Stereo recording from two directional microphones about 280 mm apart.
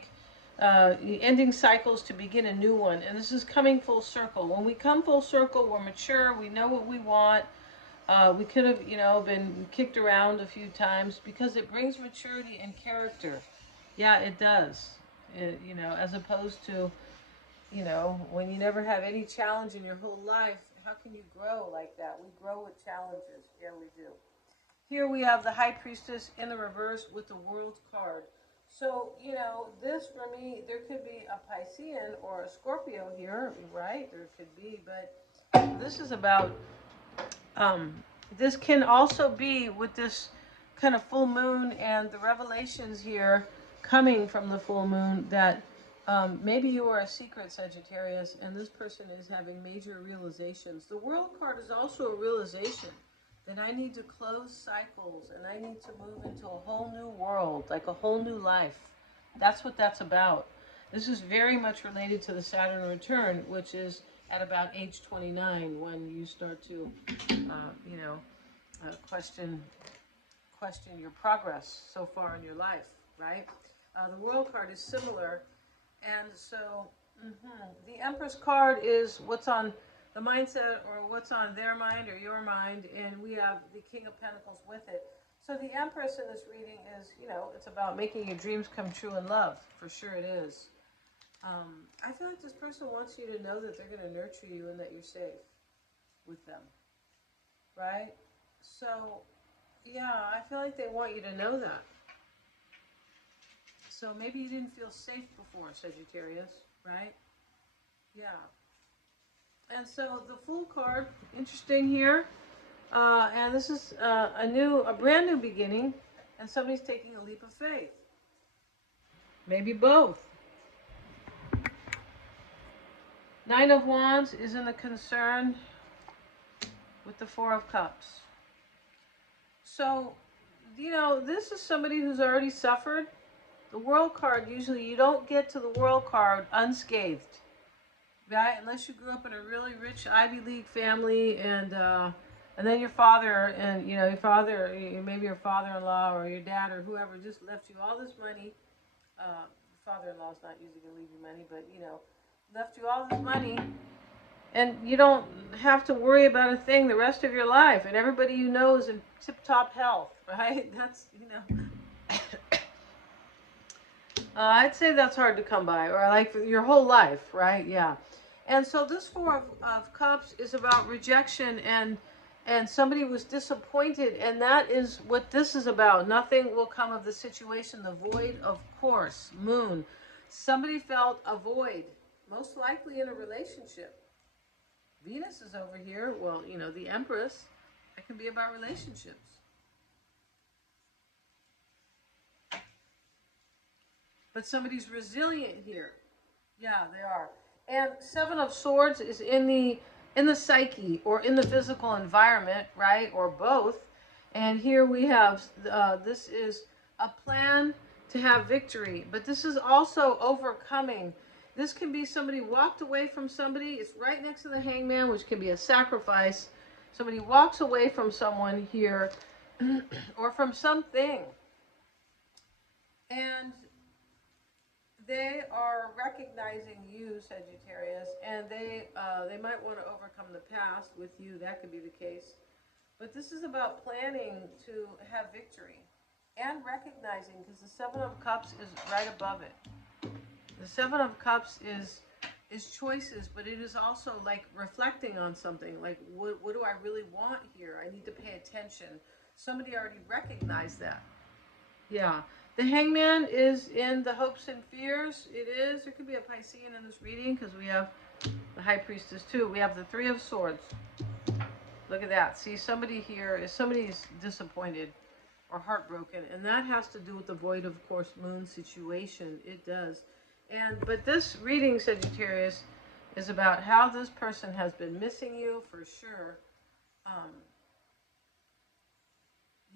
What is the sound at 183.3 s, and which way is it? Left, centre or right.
A woman's voice, centre.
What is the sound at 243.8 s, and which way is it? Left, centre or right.
Speech, right.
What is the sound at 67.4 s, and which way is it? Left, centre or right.
Speech, right.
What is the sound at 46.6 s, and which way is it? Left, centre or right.
Speech, centre.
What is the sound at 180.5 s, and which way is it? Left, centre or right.
A woman's voice, centre.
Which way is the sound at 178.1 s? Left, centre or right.
Right.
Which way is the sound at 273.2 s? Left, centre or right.
Centre.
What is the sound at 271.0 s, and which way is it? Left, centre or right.
Speech, centre.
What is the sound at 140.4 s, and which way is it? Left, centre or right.
A woman's voice, centre.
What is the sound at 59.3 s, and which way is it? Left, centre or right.
Speech, centre.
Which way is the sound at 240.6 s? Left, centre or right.
Centre.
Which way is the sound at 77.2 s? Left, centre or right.
Centre.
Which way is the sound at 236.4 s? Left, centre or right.
Centre.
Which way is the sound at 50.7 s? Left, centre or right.
Right.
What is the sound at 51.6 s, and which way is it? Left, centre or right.
Speech, centre.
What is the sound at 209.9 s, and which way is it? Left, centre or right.
Speech, centre.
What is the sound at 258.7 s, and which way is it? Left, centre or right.
Speech, centre.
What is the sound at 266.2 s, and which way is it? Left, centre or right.
Speech, right.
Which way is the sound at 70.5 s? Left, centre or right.
Centre.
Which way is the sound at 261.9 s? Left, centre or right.
Centre.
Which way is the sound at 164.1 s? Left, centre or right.
Centre.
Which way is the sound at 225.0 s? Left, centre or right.
Centre.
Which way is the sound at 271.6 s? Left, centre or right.
Right.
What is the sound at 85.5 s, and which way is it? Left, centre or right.
A woman's voice, centre.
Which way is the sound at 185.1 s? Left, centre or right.
Centre.